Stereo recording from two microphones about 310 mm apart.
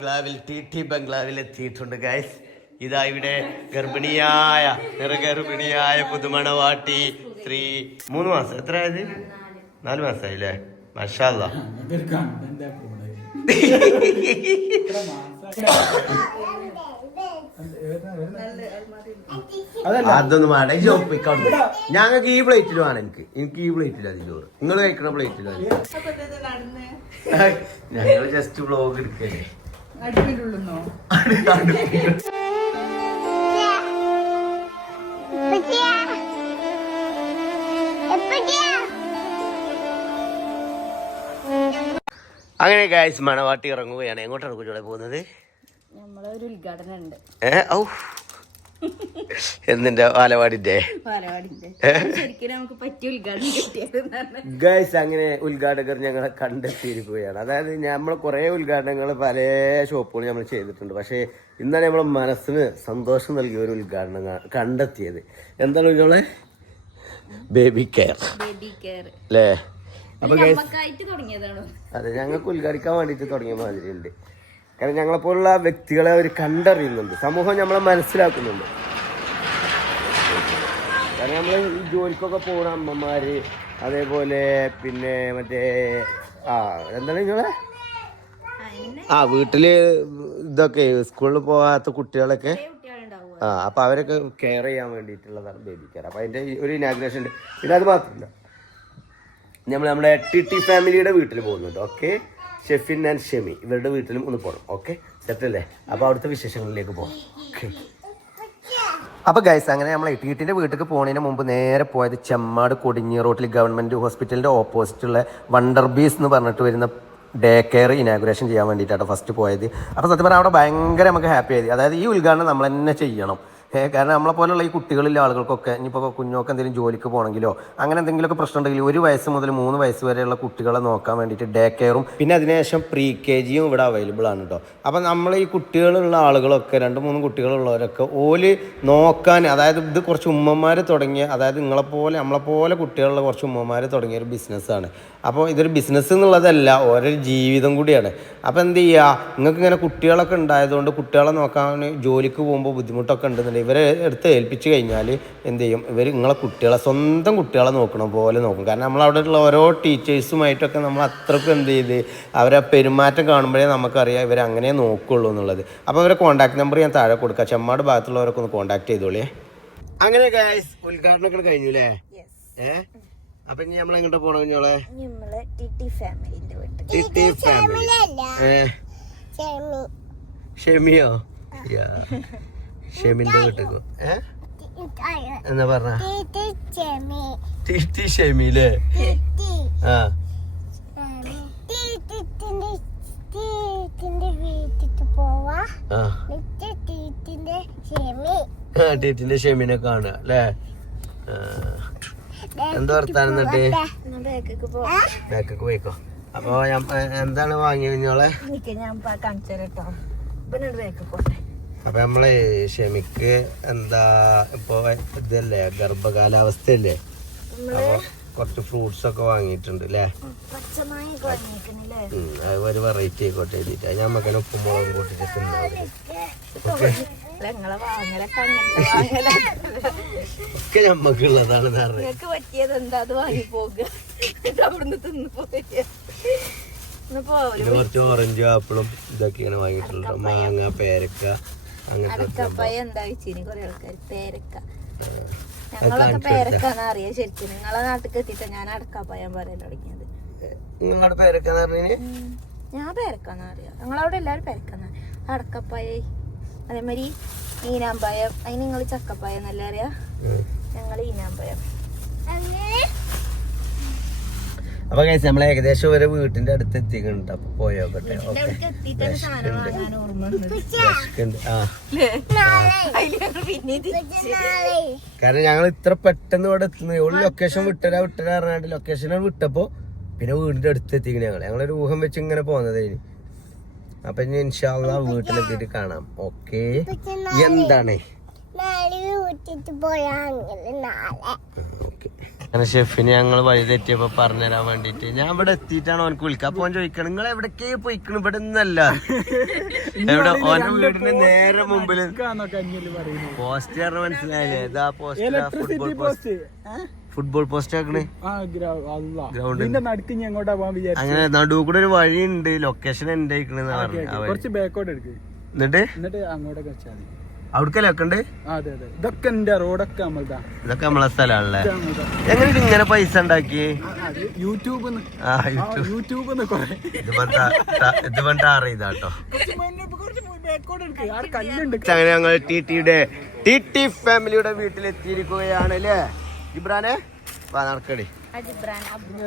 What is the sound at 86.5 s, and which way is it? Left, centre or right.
Speech, centre.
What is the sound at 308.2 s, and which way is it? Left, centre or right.
Speech, centre.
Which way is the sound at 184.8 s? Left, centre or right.
Centre.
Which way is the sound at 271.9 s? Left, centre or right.
Centre.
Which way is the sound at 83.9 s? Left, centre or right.
Centre.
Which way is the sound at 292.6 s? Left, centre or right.
Centre.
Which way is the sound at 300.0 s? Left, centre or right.
Centre.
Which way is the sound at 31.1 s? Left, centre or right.
Centre.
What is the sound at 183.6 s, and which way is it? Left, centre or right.
Speech, right.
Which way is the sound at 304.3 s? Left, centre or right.
Centre.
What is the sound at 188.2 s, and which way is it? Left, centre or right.
Speech, centre.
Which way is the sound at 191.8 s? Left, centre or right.
Centre.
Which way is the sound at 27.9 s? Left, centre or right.
Centre.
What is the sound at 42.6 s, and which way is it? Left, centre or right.
A man's voice, centre.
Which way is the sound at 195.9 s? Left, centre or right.
Centre.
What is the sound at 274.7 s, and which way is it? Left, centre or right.
A child's voice, right.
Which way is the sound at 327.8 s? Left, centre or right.
Centre.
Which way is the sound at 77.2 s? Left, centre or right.
Centre.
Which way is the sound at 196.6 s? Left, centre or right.
Centre.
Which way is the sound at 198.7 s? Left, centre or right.
Centre.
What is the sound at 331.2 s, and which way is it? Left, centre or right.
Speech, centre.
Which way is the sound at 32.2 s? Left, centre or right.
Centre.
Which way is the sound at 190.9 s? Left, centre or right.
Right.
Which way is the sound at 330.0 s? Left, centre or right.
Left.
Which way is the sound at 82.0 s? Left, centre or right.
Centre.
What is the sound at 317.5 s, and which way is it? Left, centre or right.
Speech, centre.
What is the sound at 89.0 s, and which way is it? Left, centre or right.
Speech, centre.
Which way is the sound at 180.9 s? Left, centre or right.
Right.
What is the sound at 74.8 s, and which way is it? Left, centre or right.
Speech, centre.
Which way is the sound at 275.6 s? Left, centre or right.
Centre.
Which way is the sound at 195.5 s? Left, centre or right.
Centre.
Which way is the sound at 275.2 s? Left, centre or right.
Right.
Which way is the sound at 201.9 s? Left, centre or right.
Centre.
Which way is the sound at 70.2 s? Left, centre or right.
Right.